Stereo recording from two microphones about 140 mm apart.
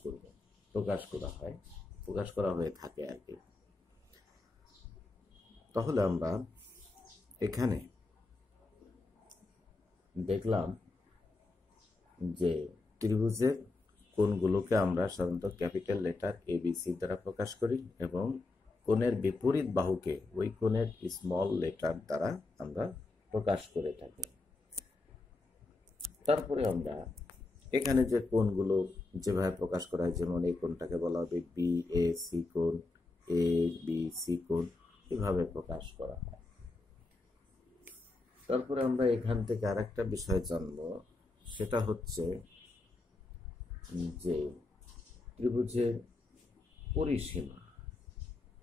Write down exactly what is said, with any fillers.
করব, প্রকাশ করা হয়, প্রকাশ করা হয়ে থাকে আর কি। তাহলে আমরা এখানে দেখলাম যে ত্রিভুজের কোণগুলোকে আমরা সাধারণত capital letter A B C দ্বারা প্রকাশ করি এবং কোণের বিপরীত বাহুকে ওই কোণের স্মল লেটার দ্বারা আমরা প্রকাশ করে থাকি। তারপরে আমরা এখানে যে কোণগুলো যেভাবে প্রকাশ করা হয়, যেমন এই কোণটাকে বলা হবে বি এ সি কোণ, এ বি সি কোণ, এভাবে প্রকাশ করা হয়। তারপরে আমরা এখান থেকে আরেকটা বিষয় জানব, সেটা হচ্ছে যে ত্রিভুজের পরিসীমা।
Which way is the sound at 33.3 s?
25° right (ahead or behind).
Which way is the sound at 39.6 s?
25° right (ahead or behind).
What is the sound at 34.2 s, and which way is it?
Speech, 25° right (ahead or behind).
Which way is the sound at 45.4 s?
50° right (ahead or behind).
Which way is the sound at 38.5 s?
40° right (ahead or behind).